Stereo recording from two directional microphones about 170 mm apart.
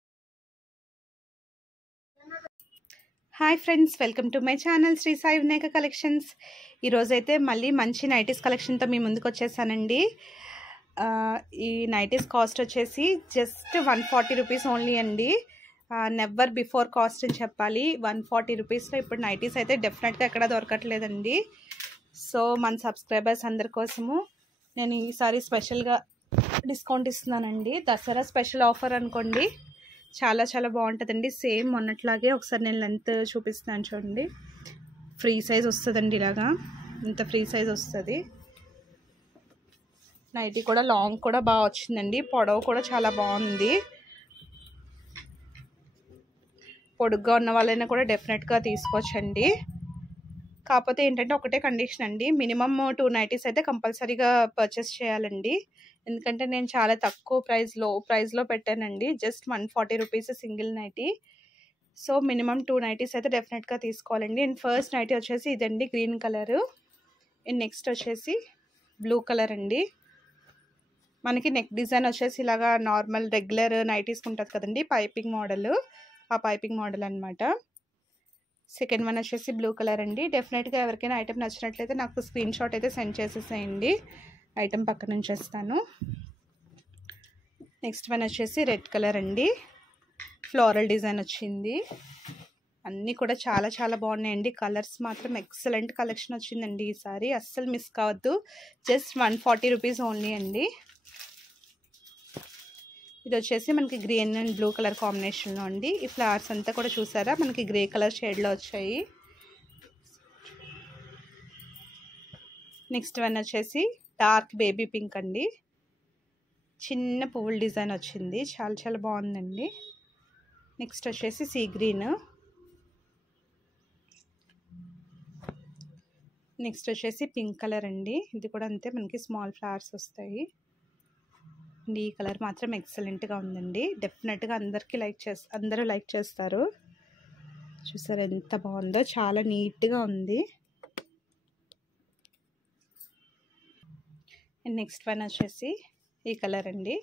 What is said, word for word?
Hi friends, welcome to my channel Shri Sai Vinayaka collections. ఈరోజైతే మళ్ళీ మంచి నైటీస్ కలెక్షన్తో మీ ముందుకు వచ్చేసానండి. ఈ నైటీస్ కాస్ట్ వచ్చేసి just one forty rupees only అండి. నెవర్ బిఫోర్ కాస్ట్ అని చెప్పాలి. వన్ ఫార్టీ రూపీస్లో ఇప్పుడు నైటీస్ అయితే డెఫినెట్గా ఎక్కడ దొరకట్లేదండి. సో మన సబ్స్క్రైబర్స్ అందరి కోసము నేను ఈసారి స్పెషల్గా డిస్కౌంట్ ఇస్తున్నానండి. దసరా స్పెషల్ ఆఫర్ అనుకోండి. చాలా చాలా బాగుంటుందండి. సేమ్ మొన్నట్లాగే ఒకసారి నేను లెంత్ చూపిస్తున్నాను చూడండి. ఫ్రీ సైజ్ వస్తుందండి, ఇలాగా ఇంత ఫ్రీ సైజ్ వస్తుంది. నైటీ కూడా లాంగ్ కూడా బాగా వచ్చిందండి. పొడవు కూడా చాలా బాగుంది. పొడుగ్గా ఉన్న వాళ్ళైనా కూడా డెఫినెట్గా తీసుకోవచ్చండి. కాకపోతే ఏంటంటే ఒకటే కండిషన్ అండి, మినిమమ్ టూ నైటీస్ అయితే కంపల్సరీగా పర్చేస్ చేయాలండి. ఎందుకంటే నేను చాలా తక్కువ ప్రైస్లో ప్రైస్లో పెట్టానండి. Just one forty rupees single nightie. So minimum two nighties అయితే డెఫినెట్గా తీసుకోవాలండి. అండ్ ఫస్ట్ నైటీ వచ్చేసి ఇదండి, గ్రీన్ కలరు. అండ్ నెక్స్ట్ వచ్చేసి బ్లూ కలర్ అండి. మనకి నెక్ డిజైన్ వచ్చేసి ఇలాగా నార్మల్ రెగ్యులర్ నైటీస్కి ఉంటుంది కదండి, పైపింగ్ మోడల్. ఆ పైపింగ్ మోడల్ అనమాట. సెకండ్ వన్ వచ్చేసి బ్లూ కలర్ అండి. డెఫినెట్గా ఎవరికైనా ఐటెం నచ్చినట్లయితే నాకు స్క్రీన్ షాట్ అయితే సెండ్ చేసేసేయండి. ఐటెం పక్కన ఉంచేస్తాను. నెక్స్ట్ వన్ వచ్చేసి రెడ్ కలర్ అండి. ఫ్లోరల్ డిజైన్ వచ్చింది. అన్నీ కూడా చాలా చాలా బాగున్నాయండి. కలర్స్ మాత్రం ఎక్సలెంట్ కలెక్షన్ వచ్చిందండి ఈసారి. అస్సలు మిస్ కావద్దు. Just one forty rupees only అండి. ఇది వచ్చేసి మనకి గ్రీన్ అండ్ బ్లూ కలర్ కాంబినేషన్లో అండి. ఈ ఫ్లవర్స్ అంతా కూడా చూసారా, మనకి గ్రే కలర్ షేడ్లో వచ్చాయి. నెక్స్ట్ వన్ వచ్చేసి డార్క్ బేబీ పింక్ అండి. చిన్న పువ్వుల డిజైన్ వచ్చింది. చాలా చాలా బాగుందండి. నెక్స్ట్ వచ్చేసి సీ గ్రీన్. నెక్స్ట్ వచ్చేసి పింక్ కలర్ అండి. ఇది కూడా అంతే, మనకి స్మాల్ ఫ్లవర్స్ వస్తాయి. ఈ కలర్ మాత్రం ఎక్సలెంట్గా ఉందండి. డెఫినెట్గా అందరికీ లైక్ చేస్త అందరూ లైక్ చేస్తారు. చూసారు ఎంత బాగుందో, చాలా నీట్గా ఉంది. అండ్ నెక్స్ట్ వన్ వచ్చేసి ఈ కలర్ అండి.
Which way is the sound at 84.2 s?
15° right (ahead or behind).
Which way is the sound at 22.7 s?
5° right (ahead or behind).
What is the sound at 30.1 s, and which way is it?
A woman's voice, centre (ahead or behind).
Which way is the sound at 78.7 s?
5° right (ahead or behind).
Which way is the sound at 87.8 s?
5° right (ahead or behind).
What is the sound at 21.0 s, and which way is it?
A woman's voice, 5° right (ahead or behind).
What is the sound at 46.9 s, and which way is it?
A woman's voice, 5° right (ahead or behind).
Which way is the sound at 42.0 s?
5° right (ahead or behind).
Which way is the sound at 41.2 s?
15° right (ahead or behind).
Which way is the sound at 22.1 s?
Centre (ahead or behind).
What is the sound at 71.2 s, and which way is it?
A woman's voice, centre (ahead or behind).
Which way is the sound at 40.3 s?
20° right (ahead or behind).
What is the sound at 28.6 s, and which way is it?
Speech, 5° right (ahead or behind).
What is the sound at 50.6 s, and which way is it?
A woman's voice, centre (ahead or behind).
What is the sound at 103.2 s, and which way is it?
Speech, 5° left (ahead or behind).